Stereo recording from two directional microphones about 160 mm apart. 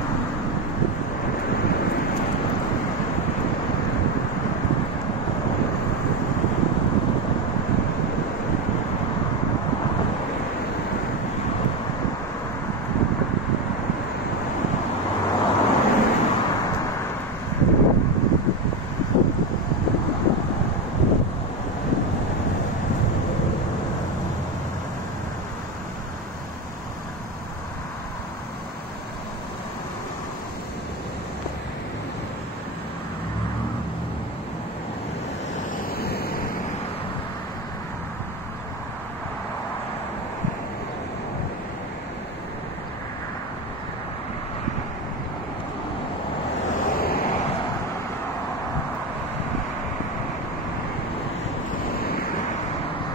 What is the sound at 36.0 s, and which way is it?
Vehicle, 75° left (ahead or behind).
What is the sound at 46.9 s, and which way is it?
Waves, 70° left (ahead or behind).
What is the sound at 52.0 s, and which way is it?
Vehicle, 70° left (ahead or behind).